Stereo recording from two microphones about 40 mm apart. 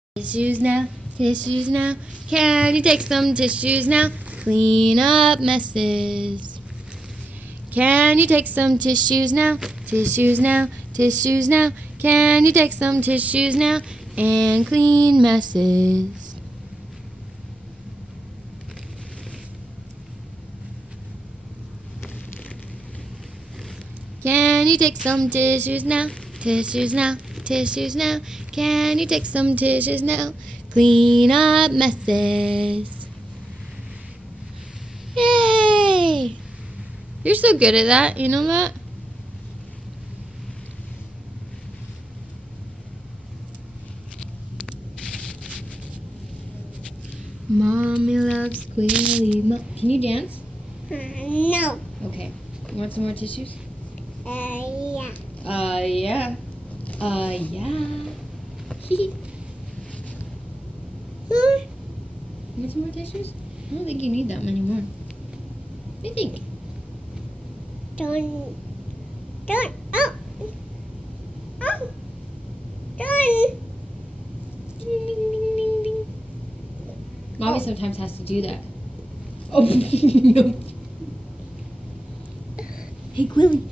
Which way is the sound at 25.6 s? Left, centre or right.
Right.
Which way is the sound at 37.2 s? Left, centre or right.
Right.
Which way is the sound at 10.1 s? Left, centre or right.
Right.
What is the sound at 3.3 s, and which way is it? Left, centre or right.
Female singing, right.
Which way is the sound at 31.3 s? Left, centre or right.
Right.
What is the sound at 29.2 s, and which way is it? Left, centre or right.
Speech, right.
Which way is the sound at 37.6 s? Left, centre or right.
Right.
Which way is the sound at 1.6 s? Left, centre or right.
Right.